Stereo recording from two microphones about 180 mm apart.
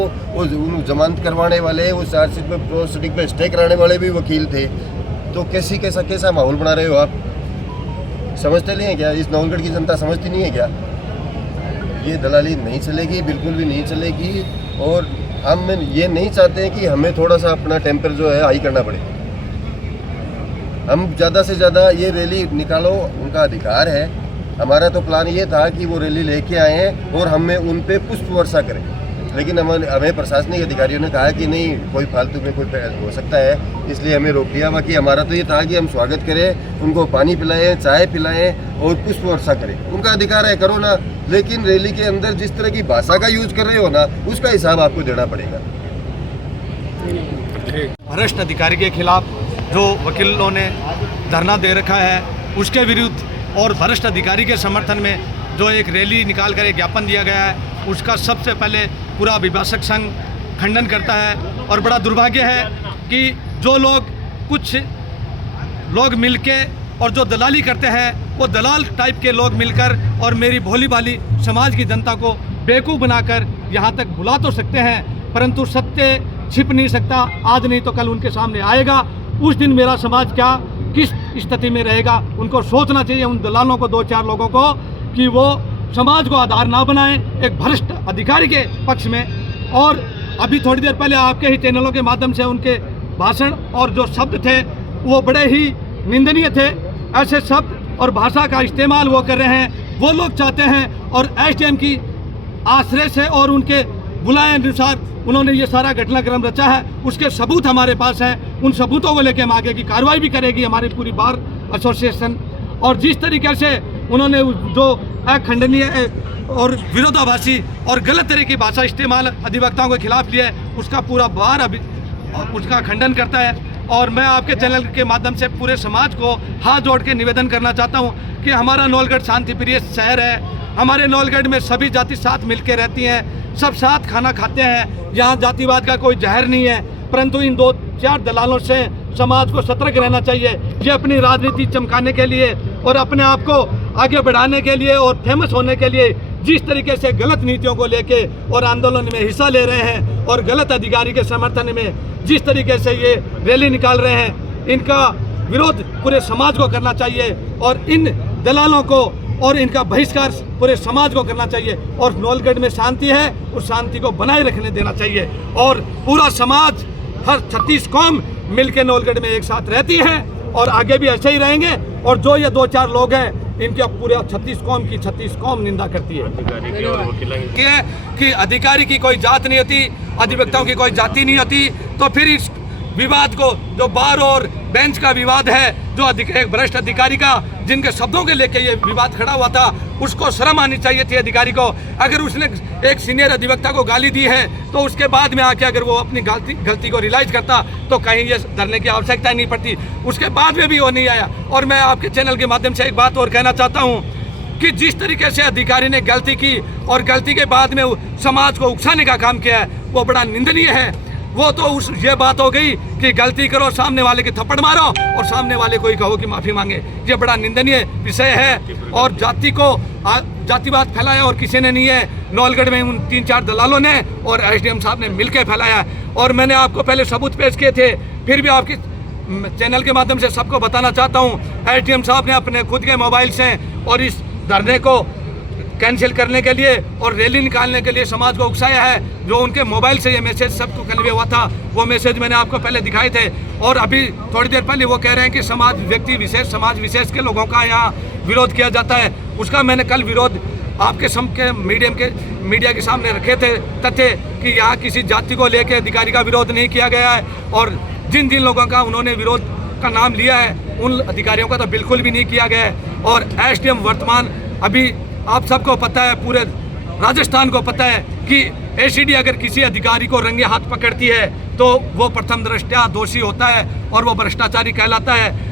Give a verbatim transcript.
वो जमानत करवाने वाले, वो चार्जशीट में प्रोसीडिंग में स्टे कराने वाले भी वकील थे। तो कैसी कैसा कैसा माहौल बना रहे हो आप? समझते नहीं है क्या? इस नवलगढ़ की जनता समझती नहीं है क्या? ये दलाली नहीं चलेगी, बिल्कुल भी नहीं चलेगी। और हम ये नहीं चाहते हैं कि हमें थोड़ा सा अपना टेम्पर जो है हाई करना पड़े। हम ज़्यादा से ज़्यादा ये रैली निकालो, उनका अधिकार है। हमारा तो प्लान ये था कि वो रैली लेके आए हैं और हमें उन पे पुष्प वर्षा करें, लेकिन हमें हमें प्रशासनिक अधिकारियों ने कहा कि नहीं, कोई फालतू में कोई हो सकता है, इसलिए हमें रोक दिया। बाकी हमारा तो ये था कि हम स्वागत करें, उनको पानी पिलाएं, चाय पिलाएं और पुष्प वर्षा करें। उनका अधिकार है, करो ना। लेकिन रैली के अंदर जिस तरह की भाषा का यूज कर रहे हो ना, उसका हिसाब आपको देना पड़ेगा। भ्रष्ट अधिकारी के खिलाफ जो वकीलों ने धरना दे रखा है, उसके विरुद्ध और भ्रष्ट अधिकारी के समर्थन में जो एक रैली निकाल कर एक ज्ञापन दिया गया है, उसका सबसे पहले पूरा अभिभाषक संघ खंडन करता है। और बड़ा दुर्भाग्य है कि जो लोग कुछ लोग मिलके और जो दलाली करते हैं, वो दलाल टाइप के लोग मिलकर और मेरी भोली भाली समाज की जनता को बेवकूफ़ बनाकर यहाँ तक बुला तो सकते हैं, परंतु सत्य छिप नहीं सकता। आज नहीं तो कल उनके सामने आएगा। उस दिन मेरा समाज क्या किस स्थिति में रहेगा, उनको सोचना चाहिए। उन दलालों को, दो चार लोगों को, कि वो समाज को आधार ना बनाएं एक भ्रष्ट अधिकारी के पक्ष में। और अभी थोड़ी देर पहले आपके ही चैनलों के माध्यम से उनके भाषण और जो शब्द थे वो बड़े ही निंदनीय थे। ऐसे शब्द और भाषा का इस्तेमाल वो कर रहे हैं, वो लोग चाहते हैं। और एसडीएम की आश्रय से और उनके बुलाए अनुसार उन्होंने ये सारा घटनाक्रम रचा है। उसके सबूत हमारे पास हैं, उन सबूतों को लेकर हम आगे की कार्रवाई भी करेगी हमारी पूरी बार एसोसिएशन। और जिस तरीके से उन्होंने जो अखंडनीय और विरोधाभासी और गलत तरह की भाषा इस्तेमाल अधिवक्ताओं के खिलाफ लिया है, उसका पूरा बार अभी उसका खंडन करता है। और मैं आपके चैनल के माध्यम से पूरे समाज को हाथ जोड़ के निवेदन करना चाहता हूं कि हमारा नवलगढ़ शांतिप्रिय शहर है। हमारे नवलगढ़ में सभी जाति साथ मिलकर रहती हैं, सब साथ खाना खाते हैं। यहाँ जातिवाद का कोई जहर नहीं है, परंतु इन दो चार दलालों से समाज को सतर्क रहना चाहिए। ये अपनी राजनीति चमकाने के लिए और अपने आप को आगे बढ़ाने के लिए और फेमस होने के लिए जिस तरीके से गलत नीतियों को लेके और आंदोलन में हिस्सा ले रहे हैं और गलत अधिकारी के समर्थन में जिस तरीके से ये रैली निकाल रहे हैं, इनका विरोध पूरे समाज को करना चाहिए। और इन दलालों को और इनका बहिष्कार पूरे समाज को करना चाहिए। और नवलगढ़ में शांति है, उस शांति को बनाए रखने देना चाहिए। और पूरा समाज, हर छत्तीस कौम मिलकर नवलगढ़ में एक साथ रहती हैं और आगे भी ऐसे ही रहेंगे। और जो ये दो चार लोग हैं, इनके पूरे छत्तीस कौम की छत्तीस कौम निंदा करती है कि, कि अधिकारी की कोई जात नहीं होती, अधिवक्ताओं की कोई जाति नहीं होती। तो फिर इस विवाद को, जो बार और बेंच का विवाद है, जो एक भ्रष्ट अधिकारी का जिनके शब्दों के लेके ये विवाद खड़ा हुआ था, उसको शर्म आनी चाहिए थी अधिकारी को। अगर उसने एक सीनियर अधिवक्ता को गाली दी है तो उसके बाद में आके अगर वो अपनी गलती गलती को रियलाइज करता तो कहीं ये धरने की आवश्यकता नहीं पड़ती। उसके बाद में भी वो नहीं आया। और मैं आपके चैनल के माध्यम से एक बात और कहना चाहता हूँ कि जिस तरीके से अधिकारी ने गलती की और गलती के बाद में समाज को उकसाने का काम किया है, वो बड़ा निंदनीय है। वो तो उस ये बात हो गई कि गलती करो, सामने वाले की थप्पड़ मारो और सामने वाले को ही कहो कि माफ़ी मांगे। ये बड़ा निंदनीय विषय है और जाति को जातिवाद फैलाया और किसी ने नहीं है। नवलगढ़ में उन तीन चार दलालों ने और एसडीएम साहब ने मिलकर फैलाया। और मैंने आपको पहले सबूत पेश किए थे, फिर भी आपकी चैनल के माध्यम से सबको बताना चाहता हूँ, एसडीएम साहब ने अपने खुद के मोबाइल से और इस धरने को कैंसिल करने के लिए और रैली निकालने के लिए समाज को उकसाया है। जो उनके मोबाइल से ये मैसेज सबको कन्वे हुआ था, वो मैसेज मैंने आपको पहले दिखाए थे। और अभी थोड़ी देर पहले वो कह रहे हैं कि समाज व्यक्ति विशेष समाज विशेष के लोगों का यहाँ विरोध किया जाता है। उसका मैंने कल विरोध आपके सम के मीडियम के मीडिया के सामने रखे थे तथ्य कि यहाँ किसी जाति को लेकर अधिकारी का विरोध नहीं किया गया है। और जिन जिन लोगों का उन्होंने विरोध का नाम लिया है, उन अधिकारियों का तो बिल्कुल भी नहीं किया गया है। और एसडीएम वर्तमान, अभी आप सबको पता है, पूरे राजस्थान को पता है कि एसीडी अगर किसी अधिकारी को रंगे हाथ पकड़ती है तो वो प्रथम दृष्टया दोषी होता है और वो भ्रष्टाचारी कहलाता है।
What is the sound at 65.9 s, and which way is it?
Speech, 20° left (ahead or behind).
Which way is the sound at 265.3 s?
15° left (ahead or behind).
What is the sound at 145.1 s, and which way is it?
A man's voice, 25° left (ahead or behind).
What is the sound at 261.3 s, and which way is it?
Speech, 15° left (ahead or behind).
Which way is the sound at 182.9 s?
20° left (ahead or behind).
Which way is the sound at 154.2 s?
30° left (ahead or behind).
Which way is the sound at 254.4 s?
65° left (ahead or behind).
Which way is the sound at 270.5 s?
5° left (ahead or behind).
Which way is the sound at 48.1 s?
15° left (ahead or behind).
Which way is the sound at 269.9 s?
20° left (ahead or behind).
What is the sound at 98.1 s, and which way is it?
A man's voice, 30° left (ahead or behind).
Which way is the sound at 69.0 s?
25° left (ahead or behind).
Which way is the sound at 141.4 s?
5° right (ahead or behind).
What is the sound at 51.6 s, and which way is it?
Speech, 30° left (ahead or behind).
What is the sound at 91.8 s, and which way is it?
A man's voice, 30° left (ahead or behind).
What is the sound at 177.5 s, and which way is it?
A man's voice, 20° left (ahead or behind).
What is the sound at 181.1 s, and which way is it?
A man's voice, 10° left (ahead or behind).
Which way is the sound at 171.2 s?
25° left (ahead or behind).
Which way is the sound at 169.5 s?
25° left (ahead or behind).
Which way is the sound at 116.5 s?
25° left (ahead or behind).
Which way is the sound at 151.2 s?
30° left (ahead or behind).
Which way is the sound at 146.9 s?
25° left (ahead or behind).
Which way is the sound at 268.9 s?
70° left (ahead or behind).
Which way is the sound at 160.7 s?
25° left (ahead or behind).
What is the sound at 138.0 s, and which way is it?
A man's voice, 25° left (ahead or behind).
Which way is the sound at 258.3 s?
15° left (ahead or behind).